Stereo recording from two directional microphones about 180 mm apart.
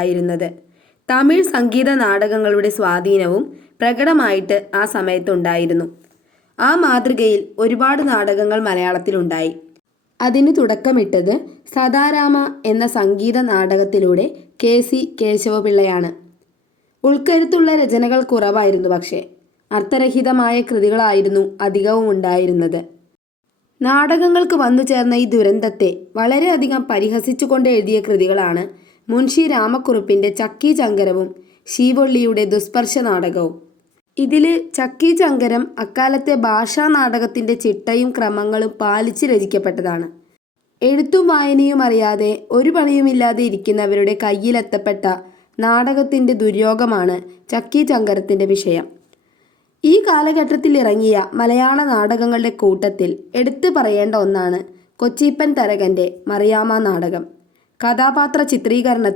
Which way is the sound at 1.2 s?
5° left (ahead or behind).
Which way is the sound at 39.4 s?
20° left (ahead or behind).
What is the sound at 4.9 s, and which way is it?
A woman's voice, 5° left (ahead or behind).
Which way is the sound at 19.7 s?
30° left (ahead or behind).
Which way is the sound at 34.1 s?
10° left (ahead or behind).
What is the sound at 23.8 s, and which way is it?
A woman's voice, 10° left (ahead or behind).